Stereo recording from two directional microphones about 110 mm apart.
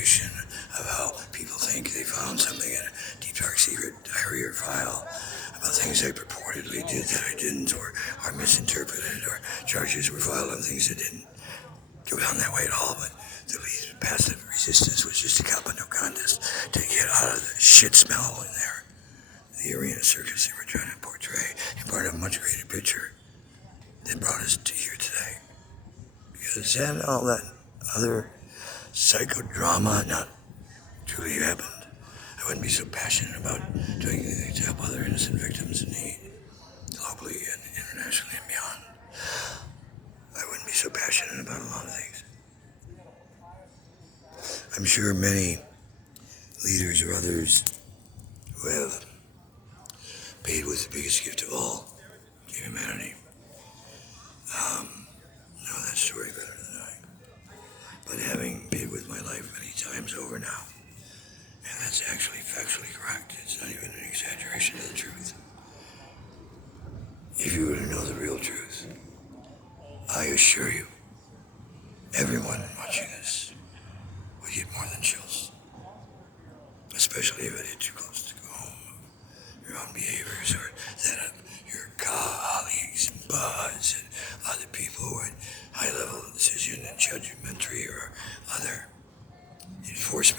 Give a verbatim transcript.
of how people think they found something in a deep, dark, secret diary or file about things I purportedly did that I didn't, or are misinterpreted, or charges were filed on things that didn't go down that way at all. But the passive resistance was just a combat no contest to get out of the shit smell in there. The arena circus they were trying to portray and part of a much greater picture that brought us to here today. Because that all that other psychodrama not truly happened, I wouldn't be so passionate about doing anything to help other innocent victims in need, locally and internationally and beyond. I wouldn't be so passionate about a lot of things. I'm sure many leaders or others who have paid with the biggest gift of all to humanity um, know that story better than I. But having paid with my life many times over now, and that's actually factually correct, it's not even an exaggeration of the truth. If you were to know the real truth, I assure you, everyone watching this would get more than chills. Especially if it hit too close to home, your own behaviors, or that of your colleagues and buds and other people with high-level decision and judgmentary or other enforcement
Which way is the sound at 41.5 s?
5° left (ahead or behind).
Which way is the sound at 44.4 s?
5° left (ahead or behind).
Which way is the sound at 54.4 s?
Centre (ahead or behind).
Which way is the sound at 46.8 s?
15° right (ahead or behind).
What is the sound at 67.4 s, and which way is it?
Speech, 15° right (ahead or behind).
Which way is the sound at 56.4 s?
40° left (ahead or behind).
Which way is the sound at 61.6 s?
Centre (ahead or behind).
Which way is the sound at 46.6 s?
5° right (ahead or behind).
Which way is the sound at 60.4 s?
5° right (ahead or behind).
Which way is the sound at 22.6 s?
10° left (ahead or behind).